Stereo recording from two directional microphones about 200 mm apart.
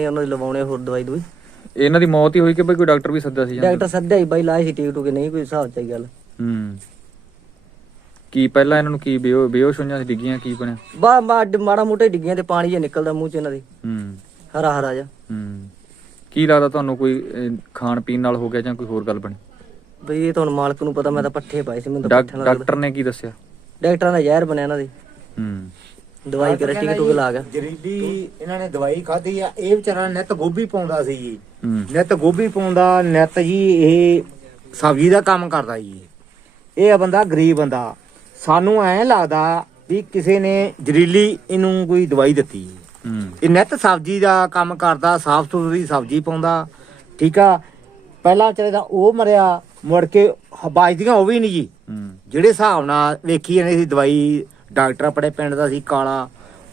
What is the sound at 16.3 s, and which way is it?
Speech, 5° left (ahead or behind).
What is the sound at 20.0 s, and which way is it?
Speech, 5° right (ahead or behind).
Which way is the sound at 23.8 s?
5° right (ahead or behind).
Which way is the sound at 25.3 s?
10° left (ahead or behind).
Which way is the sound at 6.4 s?
10° left (ahead or behind).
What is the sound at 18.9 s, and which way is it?
A man's voice, 5° left (ahead or behind).